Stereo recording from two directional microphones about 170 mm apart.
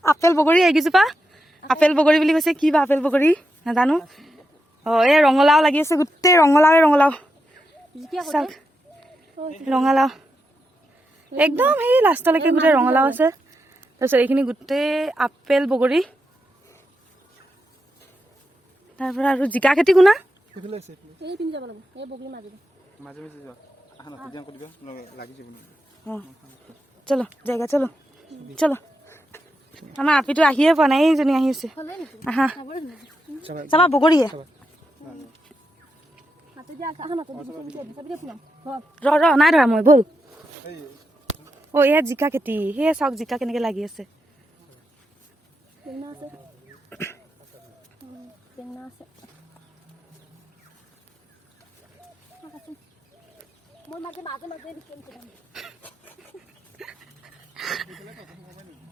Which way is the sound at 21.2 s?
90° right.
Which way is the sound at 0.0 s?
15° left (ahead or behind).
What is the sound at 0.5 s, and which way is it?
A woman's voice, centre (ahead or behind).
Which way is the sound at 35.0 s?
45° left (ahead or behind).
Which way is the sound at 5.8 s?
20° left (ahead or behind).